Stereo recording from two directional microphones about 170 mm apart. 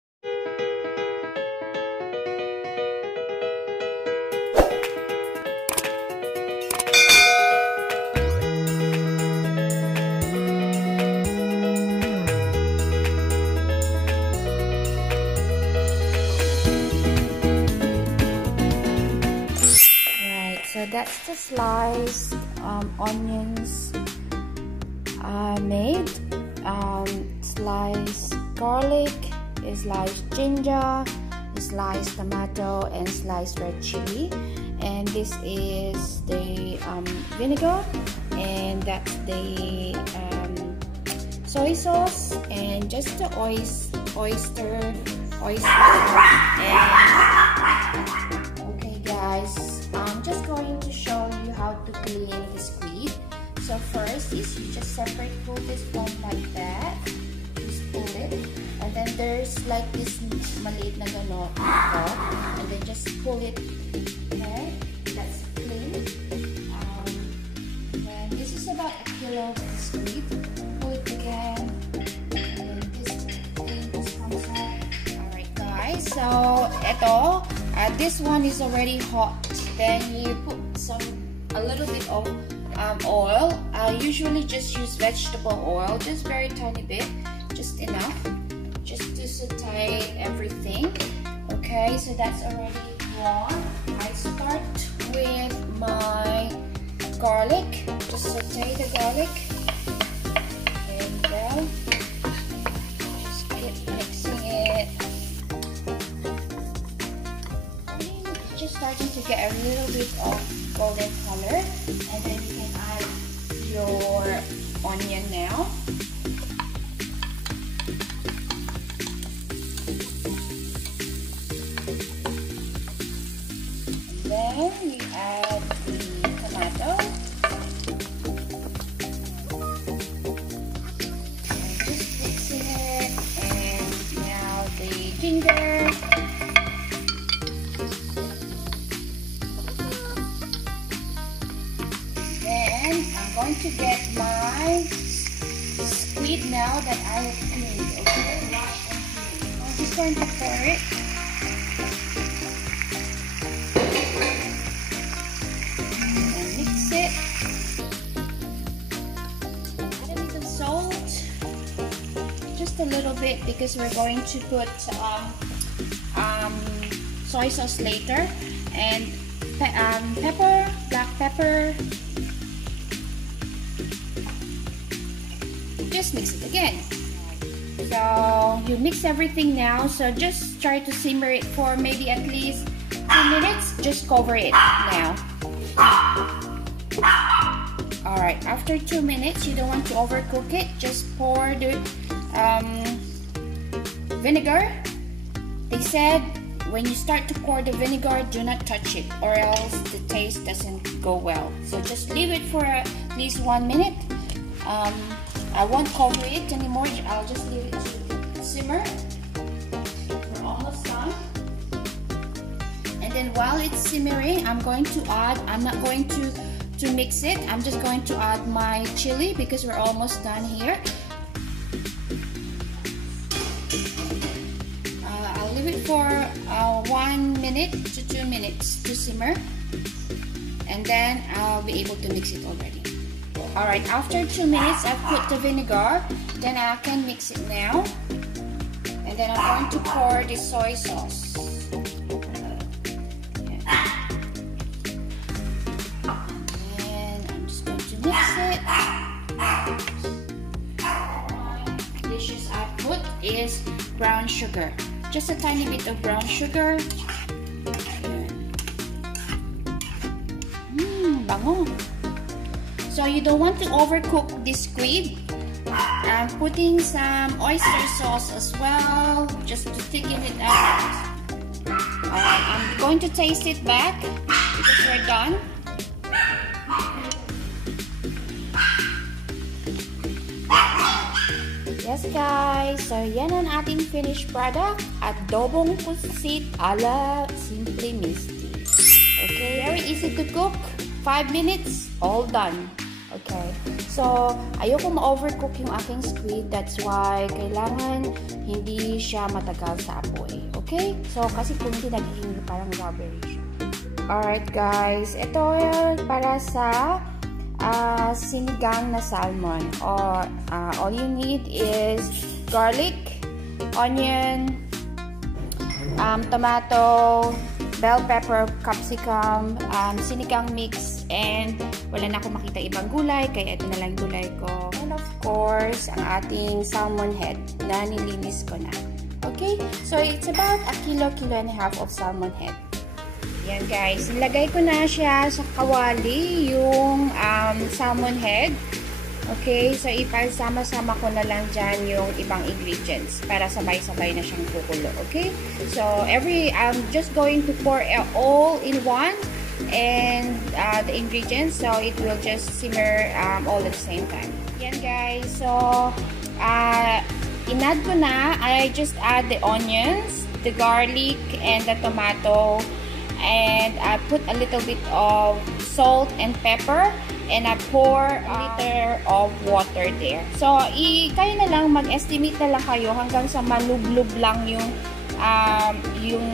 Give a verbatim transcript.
So that's the sliced um, onions I made. Um, sliced garlic, sliced ginger, sliced tomato, and sliced red chili. And this is the um, vinegar, and that's the um, soy sauce, and just the oyster, oyster, oyster, and okay, guys. I'm just going to show you how to clean the squid. So first is you just separate, pull this one like that. Just pull it. And then there's like this maliit na gano, and then just pull it. Okay, that's clean. Um, then this is about a kilo of squid. Pull it again. And then this thing just comes out. Alright guys, so ito, uh, this one is already hot. Then you put some a little bit of um, oil. I usually just use vegetable oil, just very tiny bit, just enough, just to saute everything. Okay, so that's already warm. I start with my garlic. Just saute the garlic. There you go. Just keep mixing it. Just starting to get a little bit of golden color, and then you can add your onion now. And then you add the tomato. And just mixing it, and now the ginger. I'm going to get my squid now that I have cleaned. Okay, wash and clean. I'm just going to pour it. And mix it. Add a little salt. Just a little bit because we're going to put um, um, soy sauce later. And pe um, pepper, black pepper. Just mix it again. So you mix everything now, so just try to simmer it for maybe at least two minutes. Just cover it now. Alright, after two minutes, you don't want to overcook it. Just pour the um, vinegar. They said when you start to pour the vinegar, do not touch it or else the taste doesn't go well. So just leave it for at least one minute. Um, I won't cover it anymore. I'll just leave it to simmer. We're almost done. And then while it's simmering, I'm going to add, I'm not going to, to mix it. I'm just going to add my chili because we're almost done here. Uh, I'll leave it for uh, one minute to two minutes to simmer. And then I'll be able to mix it already. Alright, after two minutes, I've put the vinegar. Then I can mix it now. And then I'm going to pour the soy sauce. Uh, yeah. And I'm just going to mix it. The dishes I put is brown sugar. Just a tiny bit of brown sugar. Mmm, bango. So you don't want to overcook this squid. I'm putting some oyster sauce as well, just to thicken it up. Uh, I'm going to taste it back because we're done. Yes guys, so yan ang ating finished product, adobong pusit ala Simply Misty. Okay, very easy to cook. five minutes, all done. Okay, so ayoko ma-overcook yung aking squid. That's why kailangan hindi siya matagal sa apoy. Okay, so kasi kung hindi nagiging parang rubbery siya. Alright guys, ito para sa uh, sinigang na salmon. Or uh, all you need is garlic, onion, um, tomato, bell pepper, capsicum, um, sinigang mix, and wala na akong makita ibang gulay, kaya ito na lang gulay ko. And of course, ang ating salmon head na nilinis ko na. Okay? So, it's about a kilo, kilo and a half of salmon head. Yan guys, nilagay ko na siya sa kawali, yung um, salmon head. Okay? So, ipasama-sama ko na lang dyan yung ibang ingredients para sabay-sabay na siyang kukulo. Okay? So, every, I'm just going to pour all in one and uh, the ingredients, so it will just simmer um, all at the same time. Yan guys, so uh, in-add ko na, I just add the onions, the garlic, and the tomato, and I put a little bit of salt and pepper, and I pour a liter of water there. So, i kayo na lang, mag-estimate na lang kayo hanggang sa malublub lang yung, um, yung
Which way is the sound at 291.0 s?
5° right (ahead or behind).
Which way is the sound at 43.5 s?
Centre (ahead or behind).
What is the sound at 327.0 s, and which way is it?
Speech, 10° right (ahead or behind).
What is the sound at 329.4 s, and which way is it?
Music, 20° right (ahead or behind).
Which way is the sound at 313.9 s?
10° left (ahead or behind).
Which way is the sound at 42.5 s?
20° left (ahead or behind).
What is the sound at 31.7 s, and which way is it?
Speech, centre (ahead or behind).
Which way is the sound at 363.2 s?
Centre (ahead or behind).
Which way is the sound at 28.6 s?
5° left (ahead or behind).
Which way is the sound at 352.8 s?
Centre (ahead or behind).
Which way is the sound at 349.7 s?
5° right (ahead or behind).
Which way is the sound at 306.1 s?
20° left (ahead or behind).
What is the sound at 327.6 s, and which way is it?
Music, centre (ahead or behind).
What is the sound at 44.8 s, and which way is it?
Speech, centre (ahead or behind).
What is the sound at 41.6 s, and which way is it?
Speech, centre (ahead or behind).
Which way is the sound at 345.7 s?
5° right (ahead or behind).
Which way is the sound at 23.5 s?
Centre (ahead or behind).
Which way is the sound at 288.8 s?
Centre (ahead or behind).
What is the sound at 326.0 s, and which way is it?
Speech, 15° right (ahead or behind).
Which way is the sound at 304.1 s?
20° left (ahead or behind).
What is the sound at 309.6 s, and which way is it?
Speech, centre (ahead or behind).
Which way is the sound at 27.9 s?
Centre (ahead or behind).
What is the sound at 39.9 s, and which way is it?
Music, centre (ahead or behind).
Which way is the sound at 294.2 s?
Centre (ahead or behind).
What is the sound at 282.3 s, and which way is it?
Speech, centre (ahead or behind).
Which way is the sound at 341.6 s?
Centre (ahead or behind).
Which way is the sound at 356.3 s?
Centre (ahead or behind).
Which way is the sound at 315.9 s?
5° left (ahead or behind).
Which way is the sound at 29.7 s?
5° left (ahead or behind).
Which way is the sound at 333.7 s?
Centre (ahead or behind).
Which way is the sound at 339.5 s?
5° right (ahead or behind).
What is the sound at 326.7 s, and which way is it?
Speech, centre (ahead or behind).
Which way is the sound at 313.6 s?
Centre (ahead or behind).